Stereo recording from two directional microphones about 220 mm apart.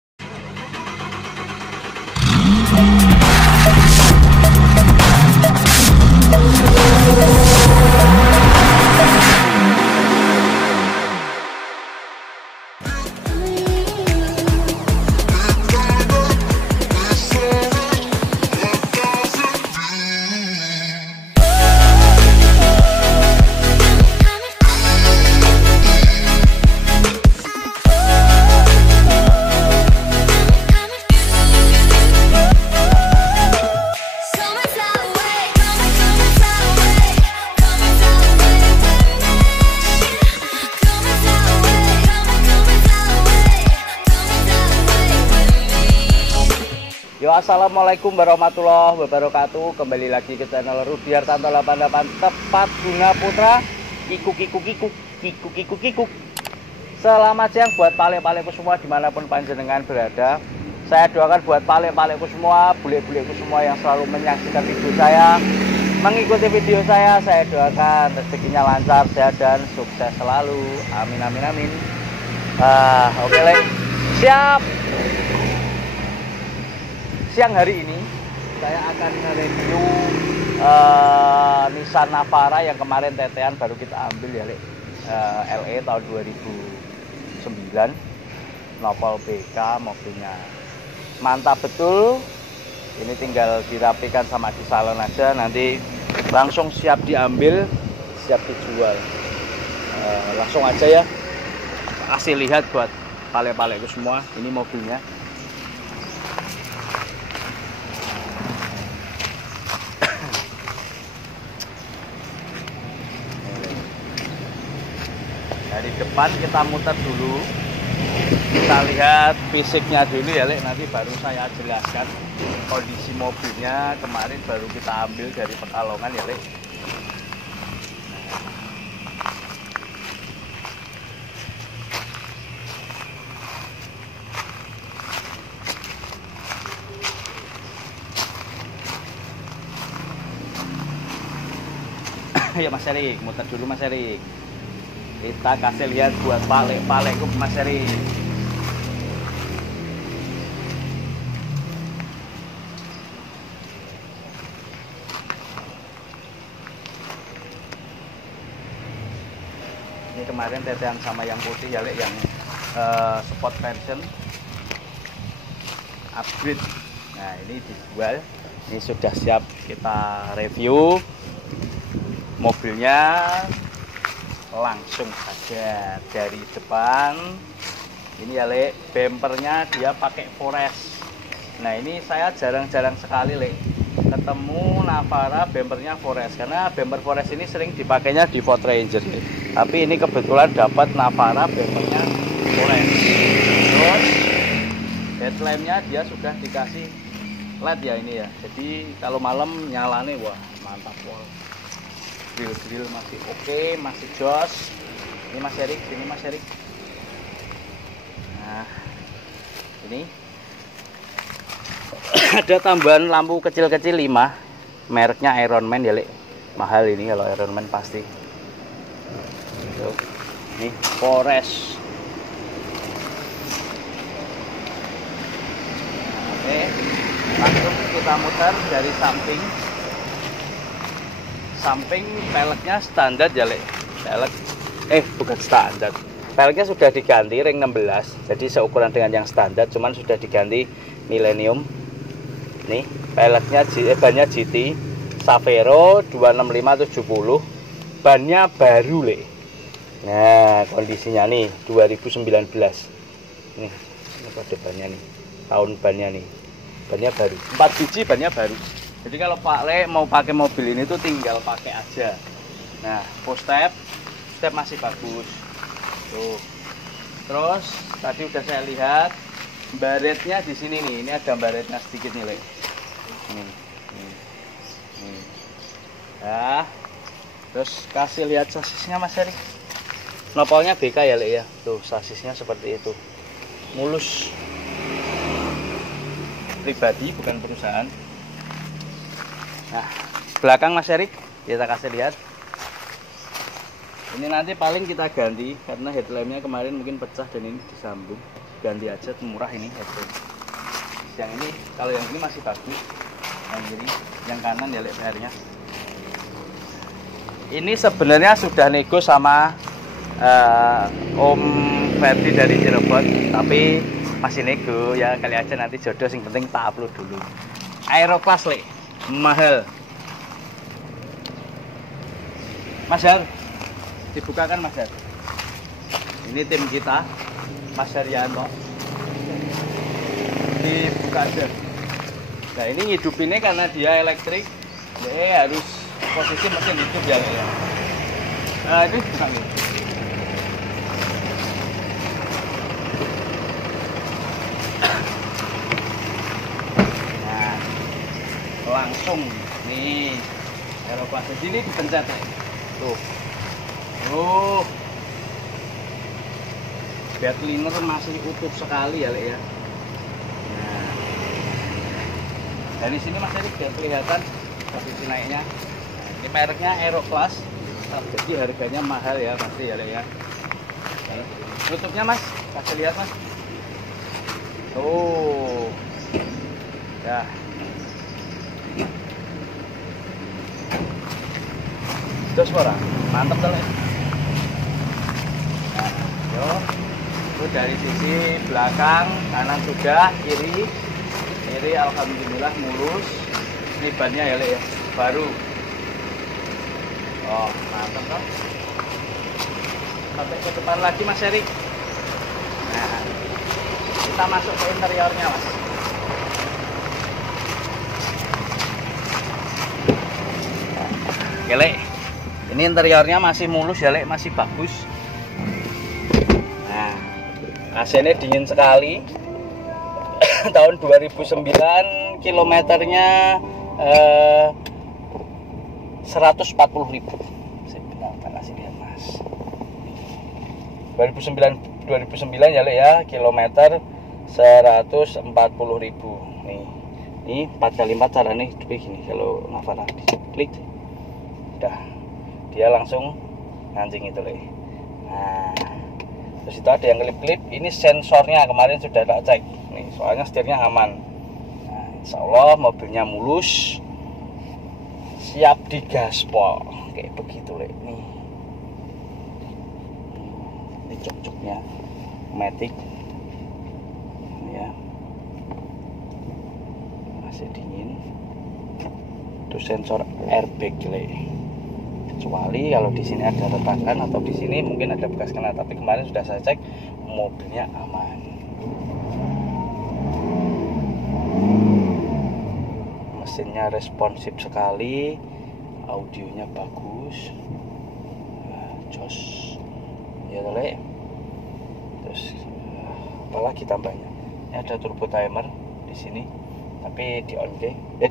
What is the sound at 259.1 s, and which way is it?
Speech, 25° right (ahead or behind).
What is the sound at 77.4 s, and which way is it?
Speech, 10° left (ahead or behind).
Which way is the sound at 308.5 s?
15° left (ahead or behind).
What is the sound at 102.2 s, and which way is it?
Speech, 5° right (ahead or behind).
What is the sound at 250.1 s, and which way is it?
Speech, 20° right (ahead or behind).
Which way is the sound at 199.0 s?
20° right (ahead or behind).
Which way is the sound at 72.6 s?
10° left (ahead or behind).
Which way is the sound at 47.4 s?
25° left (ahead or behind).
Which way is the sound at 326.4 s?
20° right (ahead or behind).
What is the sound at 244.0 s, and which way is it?
Speech, 25° right (ahead or behind).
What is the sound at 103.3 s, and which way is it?
Speech, 15° right (ahead or behind).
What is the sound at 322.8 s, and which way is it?
Speech, 20° right (ahead or behind).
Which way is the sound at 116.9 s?
15° right (ahead or behind).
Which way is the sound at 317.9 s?
10° left (ahead or behind).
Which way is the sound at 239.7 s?
25° right (ahead or behind).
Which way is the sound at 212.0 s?
Centre (ahead or behind).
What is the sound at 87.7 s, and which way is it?
Speech, 15° left (ahead or behind).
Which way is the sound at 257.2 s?
30° right (ahead or behind).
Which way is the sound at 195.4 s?
15° right (ahead or behind).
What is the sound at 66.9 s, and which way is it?
Speech, 20° left (ahead or behind).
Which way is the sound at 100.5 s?
25° right (ahead or behind).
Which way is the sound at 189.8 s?
10° right (ahead or behind).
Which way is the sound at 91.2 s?
15° left (ahead or behind).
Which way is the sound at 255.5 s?
30° right (ahead or behind).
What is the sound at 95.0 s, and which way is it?
Speech, 15° left (ahead or behind).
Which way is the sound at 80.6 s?
20° left (ahead or behind).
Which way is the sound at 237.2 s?
25° right (ahead or behind).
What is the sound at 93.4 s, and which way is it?
Speech, 15° left (ahead or behind).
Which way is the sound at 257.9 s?
Centre (ahead or behind).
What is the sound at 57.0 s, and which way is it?
Speech, 15° left (ahead or behind).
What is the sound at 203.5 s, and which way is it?
Speech, 10° right (ahead or behind).